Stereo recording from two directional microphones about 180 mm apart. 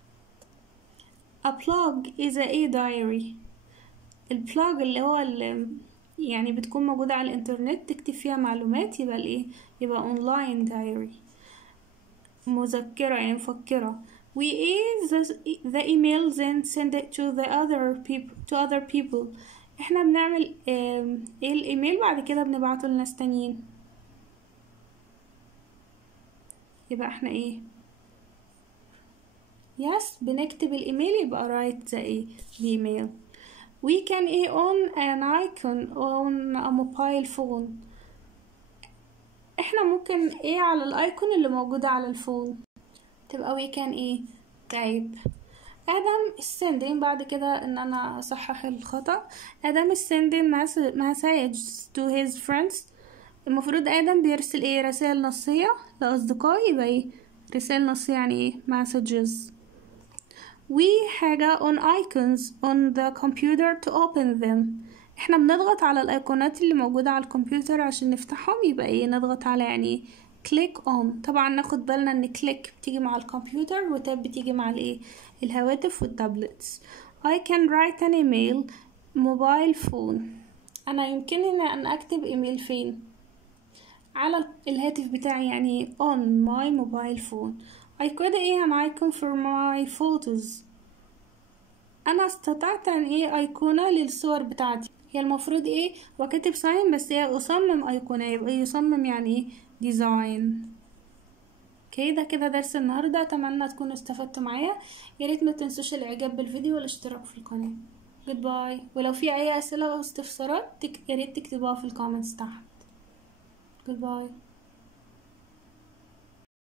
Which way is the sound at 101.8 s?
45° right (ahead or behind).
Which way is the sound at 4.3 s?
40° right (ahead or behind).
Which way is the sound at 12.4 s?
45° right (ahead or behind).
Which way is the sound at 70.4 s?
60° right (ahead or behind).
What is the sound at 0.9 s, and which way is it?
A woman's voice, 40° right (ahead or behind).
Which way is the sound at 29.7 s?
30° right (ahead or behind).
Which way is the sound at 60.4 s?
50° right (ahead or behind).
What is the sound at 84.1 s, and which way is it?
Speech, 30° right (ahead or behind).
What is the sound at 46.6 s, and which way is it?
A woman's voice, 25° right (ahead or behind).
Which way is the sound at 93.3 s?
40° right (ahead or behind).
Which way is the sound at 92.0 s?
40° right (ahead or behind).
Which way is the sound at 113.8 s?
30° right (ahead or behind).